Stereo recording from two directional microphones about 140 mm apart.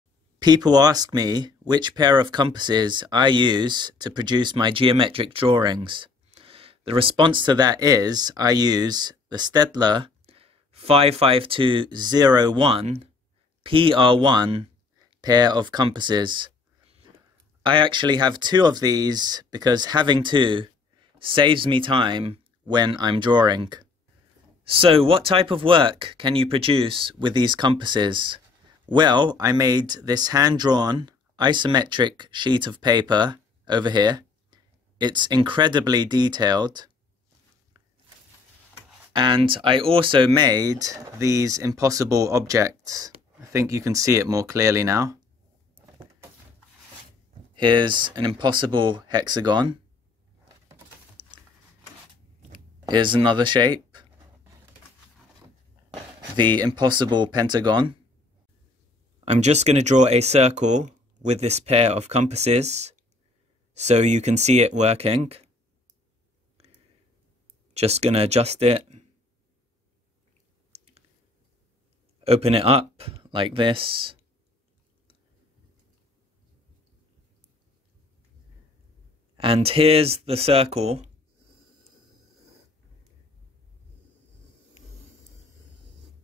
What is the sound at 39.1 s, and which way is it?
Speech, 35° right (ahead or behind).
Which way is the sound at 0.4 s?
30° right (ahead or behind).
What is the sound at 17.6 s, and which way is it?
Speech, 35° right (ahead or behind).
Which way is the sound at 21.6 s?
35° right (ahead or behind).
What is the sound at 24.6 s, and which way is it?
Speech, 40° right (ahead or behind).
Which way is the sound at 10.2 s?
45° right (ahead or behind).